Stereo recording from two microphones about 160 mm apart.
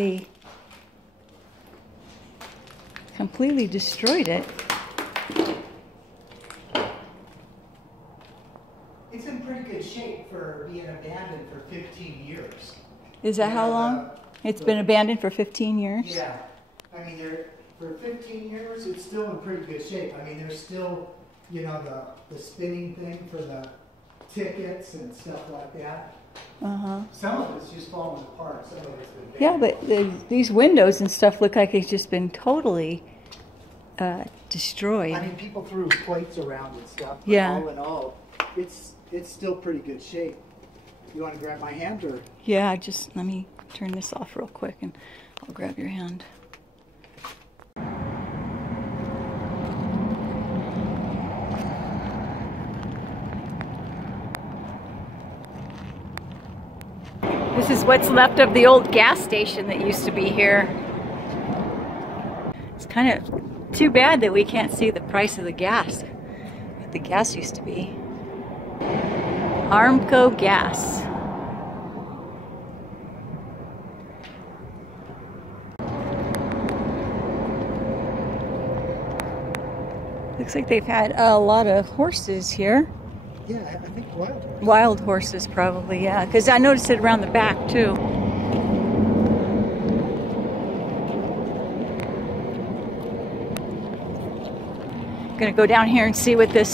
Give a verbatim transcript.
They completely destroyed it. It's in pretty good shape for being abandoned for fifteen years. Is that you how know, long? Uh, it's been abandoned for fifteen years? Yeah. I mean, they're, for fifteen years, it's still in pretty good shape. I mean, there's still, you know, the, the spinning thing for the tickets and stuff like that. Uh-huh. Some of it's just falling apart. Some of it's been yeah, but the, these windows and stuff look like it's just been totally uh, destroyed. I mean, people threw plates around and stuff. But yeah. all in all, it's it's still pretty good shape. You want to grab my hand or? Yeah, just let me turn this off real quick and I'll grab your hand. This is what's left of the old gas station that used to be here. It's kind of too bad that we can't see the price of the gas, what the gas used to be. Armco Gas. Looks like they've had a lot of horses here. Yeah, I think wild horses. Wild horses, probably, yeah. Because I noticed it around the back, too. Gonna go down here and see what this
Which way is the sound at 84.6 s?
20° right (ahead or behind).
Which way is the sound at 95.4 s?
Centre (ahead or behind).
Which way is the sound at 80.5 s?
5° right (ahead or behind).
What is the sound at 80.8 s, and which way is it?
Speech, 20° right (ahead or behind).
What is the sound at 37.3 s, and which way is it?
A woman's voice, centre (ahead or behind).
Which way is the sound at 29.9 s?
30° left (ahead or behind).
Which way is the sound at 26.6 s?
20° right (ahead or behind).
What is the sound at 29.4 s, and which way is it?
Speech, 15° left (ahead or behind).